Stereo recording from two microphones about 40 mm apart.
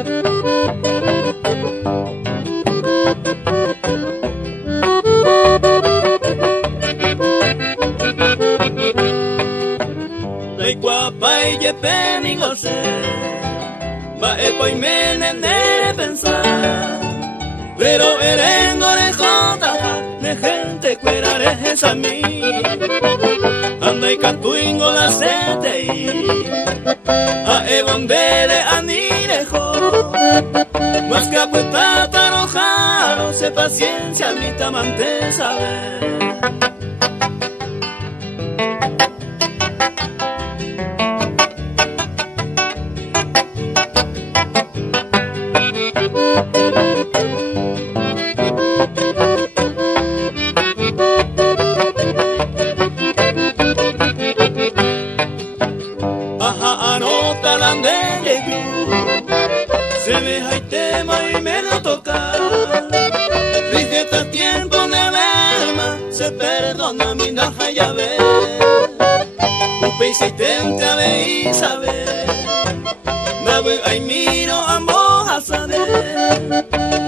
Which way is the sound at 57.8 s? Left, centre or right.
Left.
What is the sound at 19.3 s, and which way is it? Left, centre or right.
Music, left.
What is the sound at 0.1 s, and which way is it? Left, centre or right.
Music, left.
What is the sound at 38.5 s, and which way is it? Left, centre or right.
Music, left.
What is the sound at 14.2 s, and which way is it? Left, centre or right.
Music, left.